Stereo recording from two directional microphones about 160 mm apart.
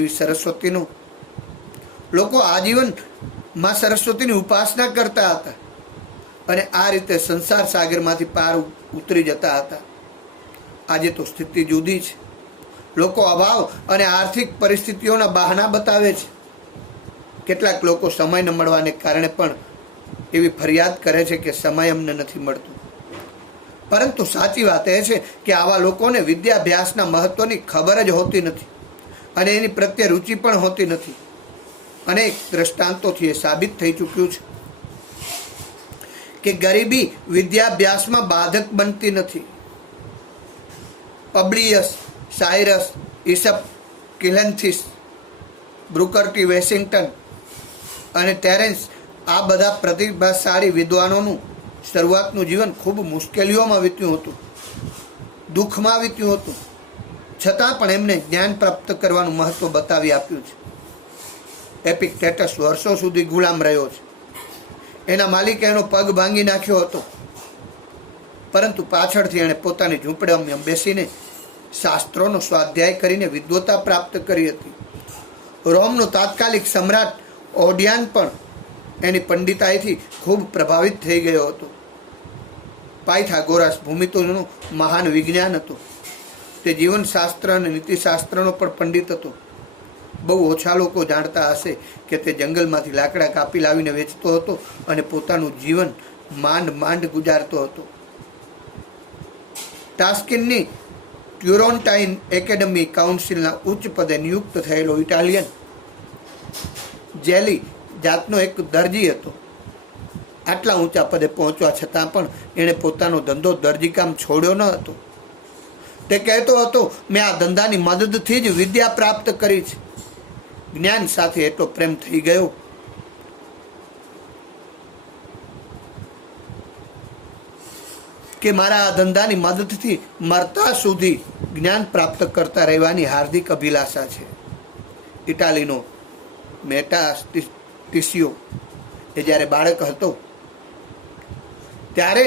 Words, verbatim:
સરસ્વતીનું લોકો આજીવન માં સરસ્વતીની ઉપાસના કરતા હતા અને આ રીતે સંસાર સાગરમાંથી પાર ઉતરી જતા હતા. આજે તો સ્થિતિ જુદી છે. લોકો અભાવ અને આર્થિક પરિસ્થિતિઓના બહાના બતાવે છે. કેટલાક લોકો સમય ન મળવાને કારણે પણ એવી ફરિયાદ કરે છે કે સમય અમને નથી મળતું. પરંતુ સાચી વાત એ છે કે આવા લોકોને વિદ્યાભ્યાસના મહત્વની ખબર જ હોતી નથી અને એની પ્રત્યે રુચિ પણ હોતી નથી. અનેક દ્રષ્ટાંતોથી એ સાબિત થઈ ચૂક્યું છે કે ગરીબી વિદ્યાભ્યાસમાં બાધક બનતી નથી. પબ્લિયસ સાયરસ ઇસપ કિલેન્થિસ, બ્રુકર ટી વેસિંગ્ટન અને ટેરેન્સ, આ બધા પ્રતિભાશાળી વિદ્વાનોનું શરૂઆતનું જીવન ખૂબ મુશ્કેલીઓમાં વીત્યું હતું, દુઃખમાં વીત્યું હતું. છતાં પણ એમને જ્ઞાન પ્રાપ્ત કરવાનું મહત્વ બતાવી આપ્યું છે. એપિક્ટેટસ વર્ષો સુધી ગુલામ રહ્યો છે. એના માલિકે એનો પગ ભાંગી નાખ્યો હતો, પરંતુ પાછળથી એણે પોતાની ઝૂંપડામાં બેસીને શાસ્ત્રોનો સ્વાધ્યાય કરીને વિદ્વતા પ્રાપ્ત કરી હતી. રોમનો તાત્કાલિક સમ્રાટ ઓડિયાન પણ એની પંડિતાઈથી ખૂબ પ્રભાવિત થઈ ગયો હતો. પાયથાગોરસ ભૂમિતિનું મહાન વિજ્ઞાન હતું. તે જીવનશાસ્ત્ર અને નીતિશાસ્ત્રનો પણ પંડિત હતો. બહુ ઓછા લોકો જાણતા હશે કે તે જંગલમાંથી લાકડા કાપી લાવીને વેચતો હતો અને પોતાનું જીવન માંડ માંડ ગુજારતો હતો. ટાસ્કિનની ટ્યુરોન્ટાઇન એકેડમી કાઉન્સિલના ઉચ્ચ પદે નિયુક્ત થયેલો ઇટાલિયન જેલી જાતનો એક દરજી હતો. આટલા ઊંચા પદે પહોંચવા છતાં પણ એણે પોતાનો ધંધો દરજીકામ છોડ્યો ન હતો. તે કહેતો હતો, મેં આ ધંધાની મદદથી જ વિદ્યા પ્રાપ્ત કરી છે. જ્ઞાન સાથે એટલો પ્રેમ થઈ ગયો કે મારા આ ધંધાની મદદથી મરતા સુધી જ્ઞાન પ્રાપ્ત કરતા રહેવાની હાર્દિક અભિલાષા છે. ઇટાલીનો મેટાસ્ટિસિયો એ જ્યારે બાળક હતો ત્યારે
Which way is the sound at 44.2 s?
75° left (ahead or behind).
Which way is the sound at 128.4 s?
70° left (ahead or behind).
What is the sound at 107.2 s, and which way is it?
Speech, 65° left (ahead or behind).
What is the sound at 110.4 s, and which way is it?
Speech, 65° left (ahead or behind).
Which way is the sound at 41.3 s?
70° left (ahead or behind).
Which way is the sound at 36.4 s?
70° left (ahead or behind).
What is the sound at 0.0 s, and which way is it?
Speech, 70° left (ahead or behind).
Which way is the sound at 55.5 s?
75° left (ahead or behind).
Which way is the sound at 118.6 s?
70° left (ahead or behind).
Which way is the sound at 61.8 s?
75° left (ahead or behind).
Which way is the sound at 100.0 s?
70° left (ahead or behind).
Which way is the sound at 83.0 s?
70° left (ahead or behind).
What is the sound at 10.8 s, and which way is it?
Speech, 70° left (ahead or behind).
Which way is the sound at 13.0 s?
70° left (ahead or behind).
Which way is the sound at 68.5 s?
75° left (ahead or behind).